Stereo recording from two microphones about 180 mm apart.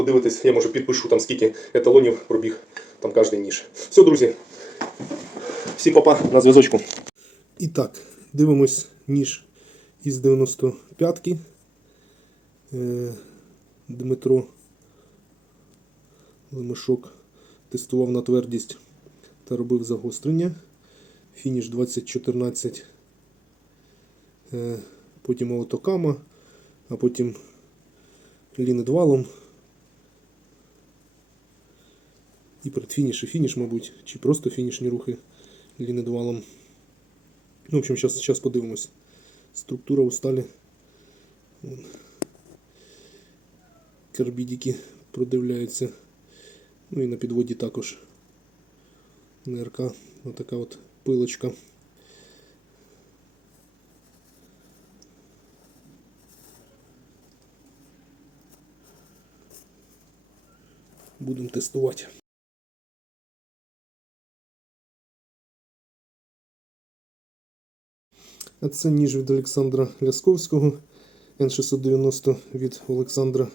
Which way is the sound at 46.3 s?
45° left (ahead or behind).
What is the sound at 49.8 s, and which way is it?
Speech, 45° left (ahead or behind).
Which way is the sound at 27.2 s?
25° right (ahead or behind).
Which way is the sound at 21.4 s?
10° left (ahead or behind).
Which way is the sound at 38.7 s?
45° left (ahead or behind).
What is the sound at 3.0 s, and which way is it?
Speech, centre (ahead or behind).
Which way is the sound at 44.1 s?
45° left (ahead or behind).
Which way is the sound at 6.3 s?
45° left (ahead or behind).